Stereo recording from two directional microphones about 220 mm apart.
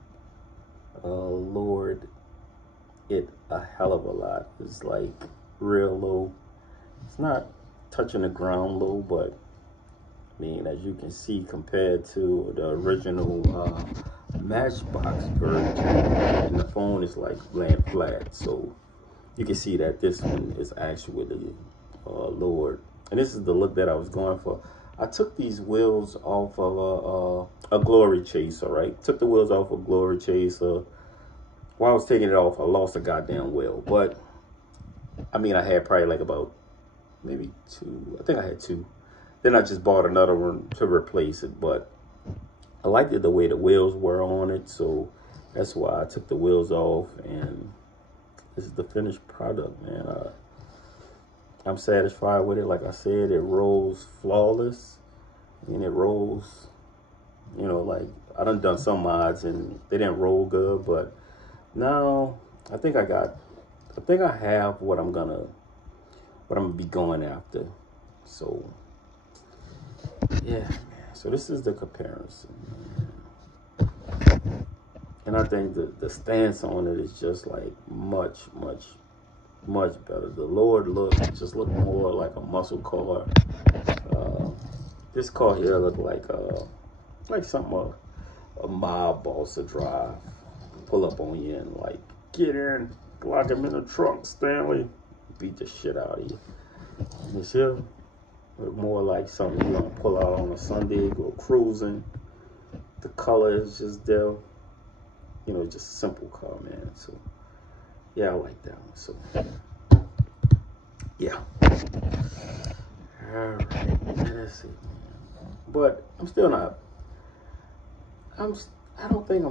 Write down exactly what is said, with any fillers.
uh, lowered it a hell of a lot. It's like real low. It's not touching the ground low, but I mean, as you can see, compared to the original uh, Matchbox version, and the phone is like laying flat. So you can see that this one is actually uh, lowered. And this is the look that I was going for. I took these wheels off of a, a, a Glory Chaser, right? Took the wheels off of Glory Chaser. While I was taking it off, I lost a goddamn wheel. But, I mean, I had probably like about maybe two. I think I had two. Then I just bought another one to replace it. But I liked it the way the wheels were on it. So that's why I took the wheels off. And this is the finished product, man. Uh, I'm satisfied with it. Like I said, it rolls flawless, and it rolls, you know, like I done done some mods and they didn't roll good, but now I think I got, I think I have what I'm gonna, what I'm gonna be going after. So yeah, man. So this is the comparison, man. And I think the the stance on it is just like much, much. much better. The lowered look just look more like a muscle car. Uh, this car here look like uh, like something a, a mob boss to drive, pull up on you and like get in, lock him in the trunk, Stanley, beat the shit out of you. This here look more like something you want to pull out on a Sunday, go cruising. The color is just there, you know, just a simple car, man. So yeah, I like that one. So, yeah. All right, let's see. But I'm still not. I'm. I don't think I'm.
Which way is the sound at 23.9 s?
25° left (ahead or behind).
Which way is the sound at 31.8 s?
20° left (ahead or behind).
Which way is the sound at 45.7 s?
25° left (ahead or behind).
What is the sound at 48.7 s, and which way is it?
Speech, 15° left (ahead or behind).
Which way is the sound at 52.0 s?
20° left (ahead or behind).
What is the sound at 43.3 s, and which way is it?
Speech, 10° left (ahead or behind).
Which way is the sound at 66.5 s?
20° left (ahead or behind).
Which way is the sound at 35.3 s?
15° left (ahead or behind).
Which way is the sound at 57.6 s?
20° left (ahead or behind).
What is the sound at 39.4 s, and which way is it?
Speech, 15° left (ahead or behind).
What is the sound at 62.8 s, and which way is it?
A man's voice, 20° left (ahead or behind).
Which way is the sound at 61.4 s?
20° left (ahead or behind).